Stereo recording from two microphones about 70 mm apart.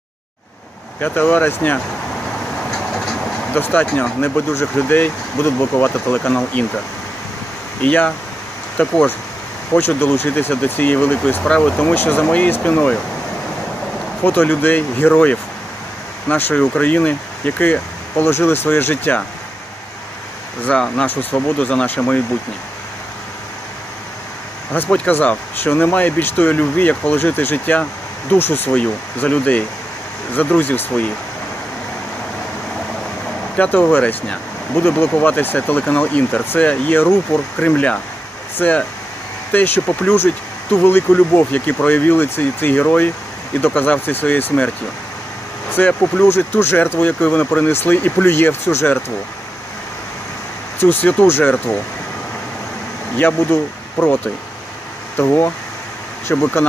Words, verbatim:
п'ятого вересня достатньо небайдужих людей будуть блокувати телеканал «Інтер». І я також хочу долучитися до цієї великої справи, тому що за моєю спиною фото людей, героїв нашої України, які положили своє життя за нашу свободу, за наше майбутнє. Господь казав, що немає більш тої любві, як положити життя, душу свою за людей, за друзів своїх. п'ятого вересня буде блокуватися телеканал «Інтер». Це є рупор Кремля. Це те, що поплюжить ту велику любов, яку проявили ці, ці герої і доказав це своєю смертю. Це поплюжить ту жертву, яку вони принесли, і плює в цю жертву, цю святу жертву. Я буду проти того, щоб канал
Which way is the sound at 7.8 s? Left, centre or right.
Left.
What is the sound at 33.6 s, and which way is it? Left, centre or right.
Speech, left.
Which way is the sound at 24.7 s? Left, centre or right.
Left.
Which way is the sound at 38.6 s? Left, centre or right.
Left.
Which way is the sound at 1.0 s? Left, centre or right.
Left.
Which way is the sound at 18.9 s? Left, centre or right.
Left.